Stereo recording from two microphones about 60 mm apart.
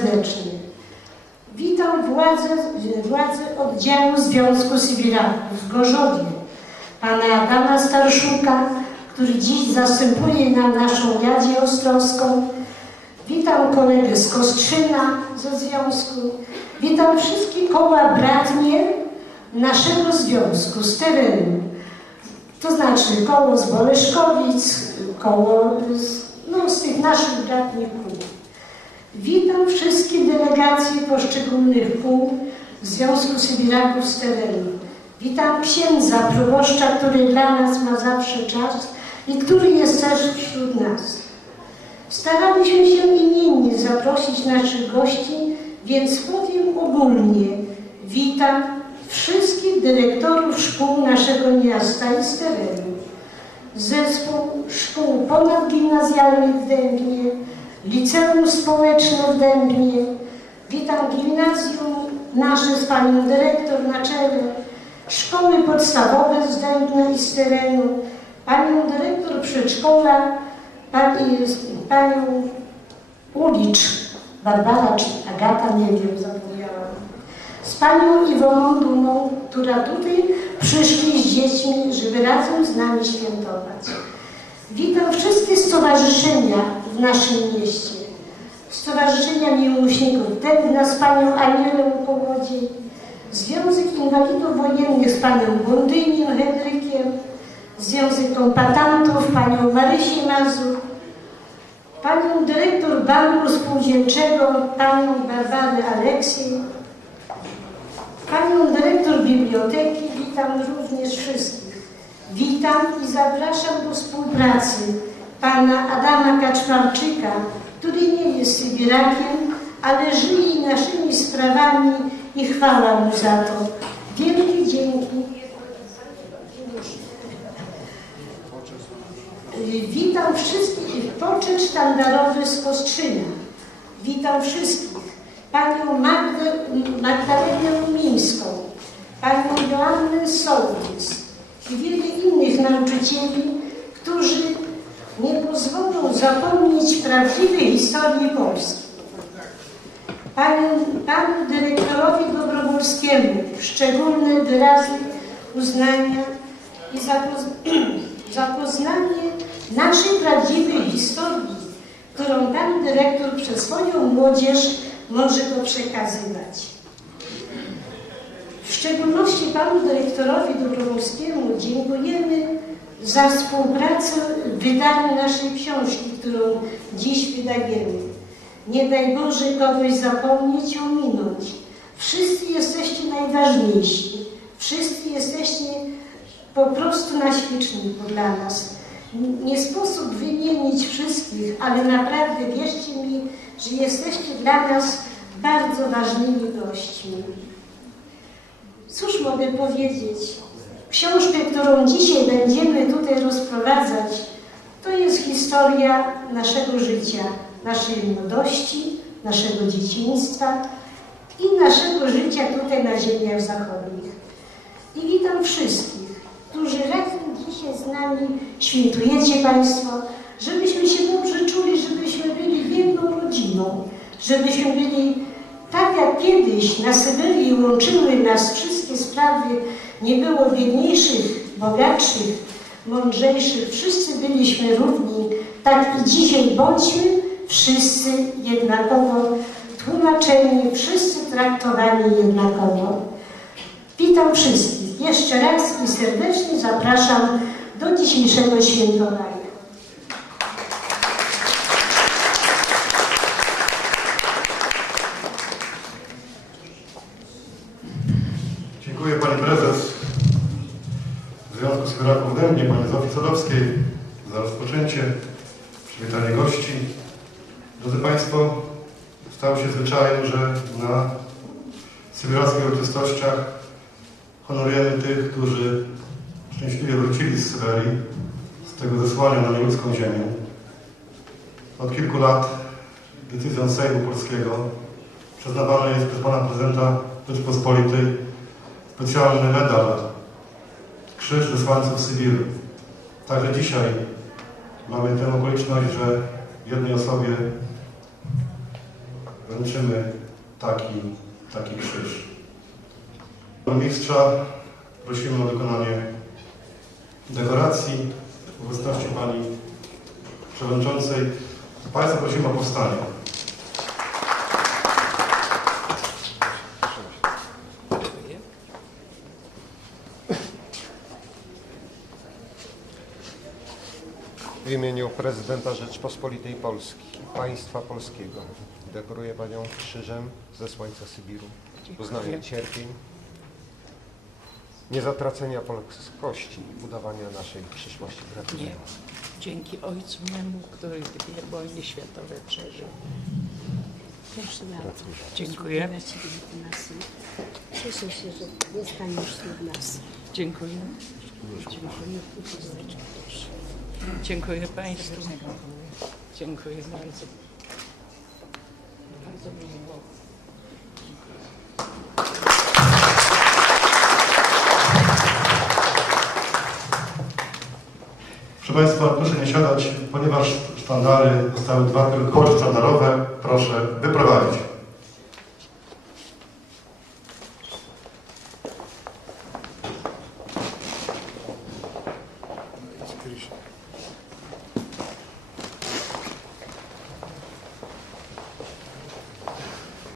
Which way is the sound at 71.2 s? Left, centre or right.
Left.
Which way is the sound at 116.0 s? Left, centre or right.
Left.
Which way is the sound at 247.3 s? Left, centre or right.
Left.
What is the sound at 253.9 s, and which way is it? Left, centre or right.
Applause, left.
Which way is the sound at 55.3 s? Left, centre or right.
Left.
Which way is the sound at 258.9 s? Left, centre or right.
Left.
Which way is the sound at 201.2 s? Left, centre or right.
Left.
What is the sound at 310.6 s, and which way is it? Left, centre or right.
A man's voice, left.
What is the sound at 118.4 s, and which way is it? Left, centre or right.
A woman's voice, left.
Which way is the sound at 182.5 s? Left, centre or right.
Left.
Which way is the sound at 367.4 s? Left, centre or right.
Centre.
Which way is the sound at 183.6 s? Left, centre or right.
Left.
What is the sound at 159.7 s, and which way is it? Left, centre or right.
A woman's voice, left.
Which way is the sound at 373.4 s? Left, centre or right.
Left.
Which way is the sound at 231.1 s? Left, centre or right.
Left.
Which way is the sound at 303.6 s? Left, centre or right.
Left.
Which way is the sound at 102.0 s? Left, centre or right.
Left.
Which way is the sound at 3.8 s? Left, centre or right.
Left.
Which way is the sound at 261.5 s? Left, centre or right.
Left.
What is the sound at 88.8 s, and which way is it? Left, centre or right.
A woman's voice, left.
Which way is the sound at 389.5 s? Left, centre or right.
Centre.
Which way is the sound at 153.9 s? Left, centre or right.
Left.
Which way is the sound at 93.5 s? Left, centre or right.
Left.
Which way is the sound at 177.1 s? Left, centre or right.
Left.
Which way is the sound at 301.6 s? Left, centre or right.
Left.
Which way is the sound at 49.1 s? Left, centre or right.
Left.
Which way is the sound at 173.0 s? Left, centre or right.
Left.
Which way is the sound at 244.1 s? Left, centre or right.
Left.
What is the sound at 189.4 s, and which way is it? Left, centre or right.
A woman's voice, left.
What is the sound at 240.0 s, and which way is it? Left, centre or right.
A woman's voice, left.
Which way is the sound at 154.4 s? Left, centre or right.
Left.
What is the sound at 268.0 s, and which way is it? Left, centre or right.
A man's voice, left.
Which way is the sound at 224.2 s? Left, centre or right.
Left.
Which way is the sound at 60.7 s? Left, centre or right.
Left.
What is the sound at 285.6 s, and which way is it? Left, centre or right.
A man's voice, left.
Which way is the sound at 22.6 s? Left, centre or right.
Left.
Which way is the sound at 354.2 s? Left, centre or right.
Centre.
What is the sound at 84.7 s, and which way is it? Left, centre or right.
A woman's voice, left.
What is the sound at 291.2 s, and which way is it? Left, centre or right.
A man's voice, left.